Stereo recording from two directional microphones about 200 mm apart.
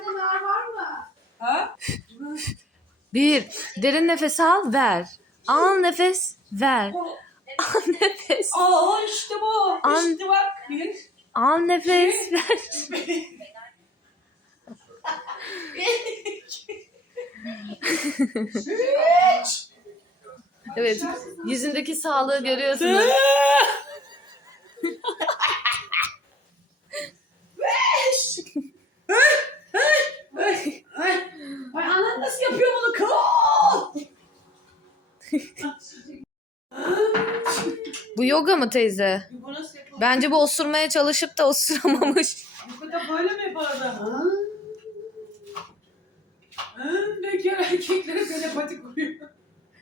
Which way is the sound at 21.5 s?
5° right (ahead or behind).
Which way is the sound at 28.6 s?
10° left (ahead or behind).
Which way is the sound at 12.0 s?
10° right (ahead or behind).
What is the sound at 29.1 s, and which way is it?
Hiccup, 10° right (ahead or behind).